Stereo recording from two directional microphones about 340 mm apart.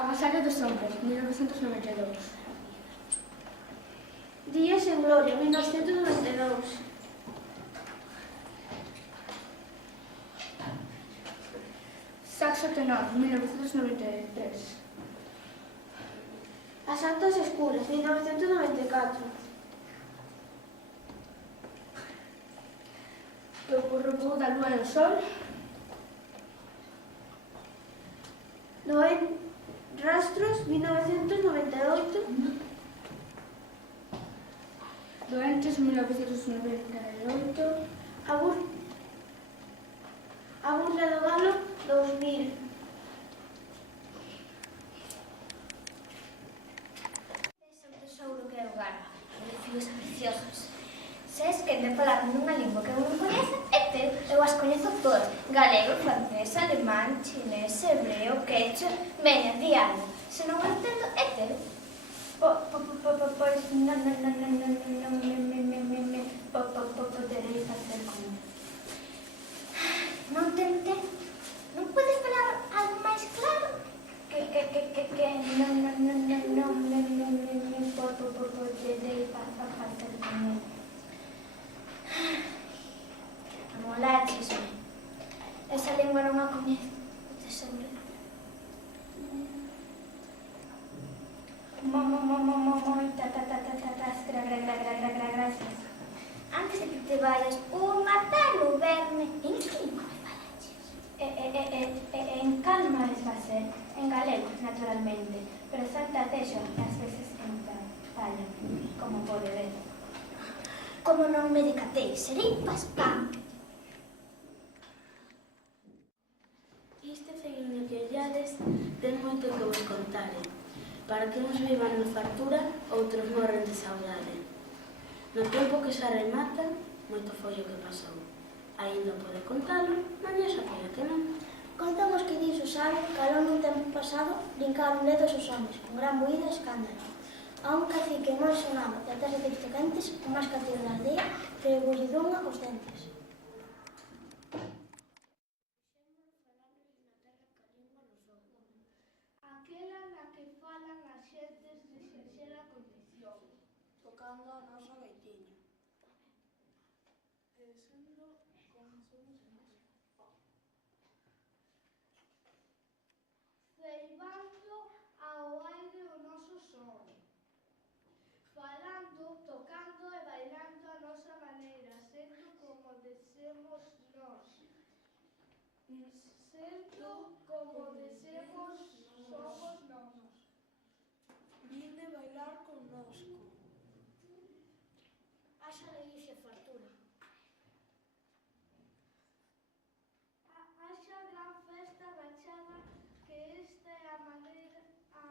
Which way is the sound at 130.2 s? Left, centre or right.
Centre.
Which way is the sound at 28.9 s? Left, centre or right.
Centre.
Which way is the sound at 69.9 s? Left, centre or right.
Centre.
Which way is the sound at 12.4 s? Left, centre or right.
Centre.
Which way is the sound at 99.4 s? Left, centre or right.
Centre.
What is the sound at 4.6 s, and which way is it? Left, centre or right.
A woman's voice, centre.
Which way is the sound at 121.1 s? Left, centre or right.
Centre.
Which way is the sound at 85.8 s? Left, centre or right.
Centre.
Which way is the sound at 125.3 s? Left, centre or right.
Centre.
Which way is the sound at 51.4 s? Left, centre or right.
Centre.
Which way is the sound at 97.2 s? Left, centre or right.
Centre.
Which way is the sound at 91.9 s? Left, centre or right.
Centre.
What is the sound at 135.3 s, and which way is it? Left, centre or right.
A woman's voice, centre.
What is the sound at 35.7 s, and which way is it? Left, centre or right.
A woman's voice, centre.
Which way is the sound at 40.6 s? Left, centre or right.
Centre.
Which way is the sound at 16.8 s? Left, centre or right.
Centre.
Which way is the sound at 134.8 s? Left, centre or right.
Centre.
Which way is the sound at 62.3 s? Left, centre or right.
Centre.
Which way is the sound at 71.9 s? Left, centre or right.
Centre.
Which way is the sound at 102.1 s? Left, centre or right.
Right.